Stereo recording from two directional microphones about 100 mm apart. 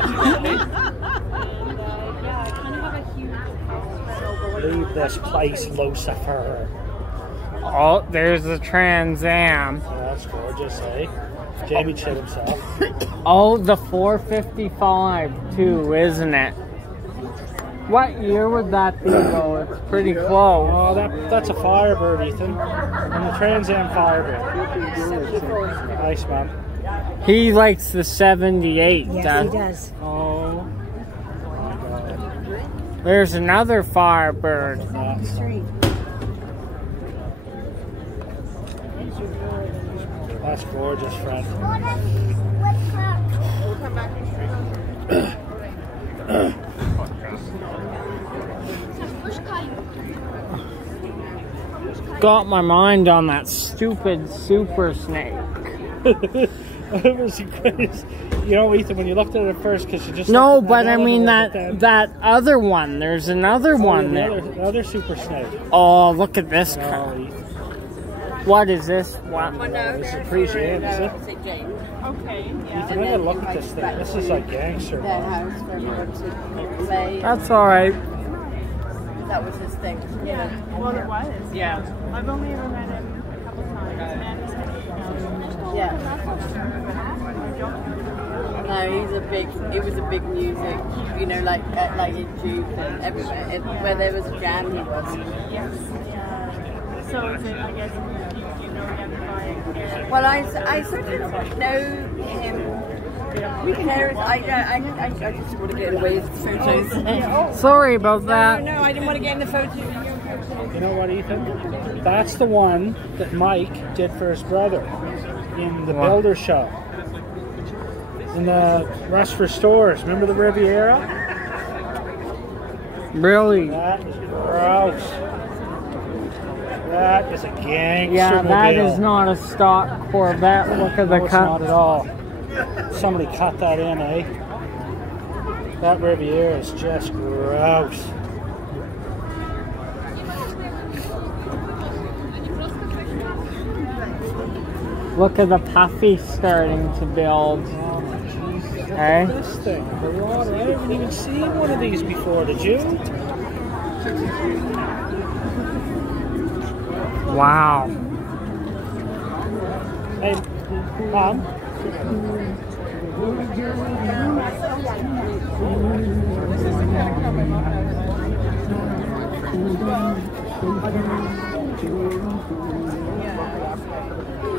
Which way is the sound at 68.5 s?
35° right (ahead or behind).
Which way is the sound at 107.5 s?
15° right (ahead or behind).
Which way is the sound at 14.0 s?
20° right (ahead or behind).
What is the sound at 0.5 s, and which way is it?
Snicker, 90° right.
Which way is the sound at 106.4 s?
70° right (ahead or behind).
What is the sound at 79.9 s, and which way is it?
Speech, 25° right (ahead or behind).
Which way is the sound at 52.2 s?
75° right (ahead or behind).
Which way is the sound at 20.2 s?
15° right (ahead or behind).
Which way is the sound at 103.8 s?
20° right (ahead or behind).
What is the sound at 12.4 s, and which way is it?
Music, 35° right (ahead or behind).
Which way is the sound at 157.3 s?
Centre (ahead or behind).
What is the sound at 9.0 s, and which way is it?
Speech, 20° right (ahead or behind).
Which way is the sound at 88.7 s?
25° right (ahead or behind).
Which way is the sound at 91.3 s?
30° right (ahead or behind).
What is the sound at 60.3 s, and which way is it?
Speech, 40° right (ahead or behind).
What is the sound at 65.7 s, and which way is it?
Speech, 50° right (ahead or behind).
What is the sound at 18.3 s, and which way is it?
Speech, 10° left (ahead or behind).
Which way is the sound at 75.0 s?
40° right (ahead or behind).